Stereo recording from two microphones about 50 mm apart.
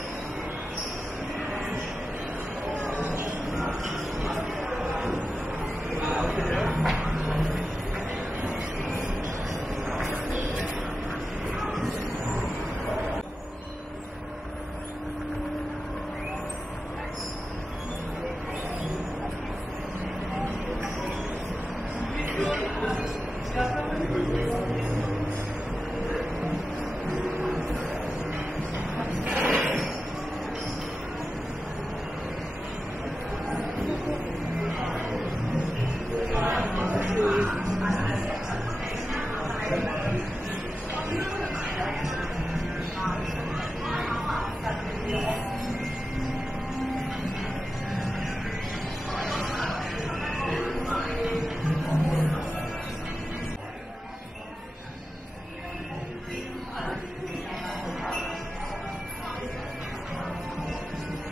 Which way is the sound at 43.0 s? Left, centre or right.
Centre.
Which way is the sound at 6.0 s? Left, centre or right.
Right.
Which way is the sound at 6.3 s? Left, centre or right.
Centre.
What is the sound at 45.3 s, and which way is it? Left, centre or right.
Music, centre.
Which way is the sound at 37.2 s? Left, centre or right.
Right.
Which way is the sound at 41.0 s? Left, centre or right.
Centre.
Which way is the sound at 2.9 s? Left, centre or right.
Right.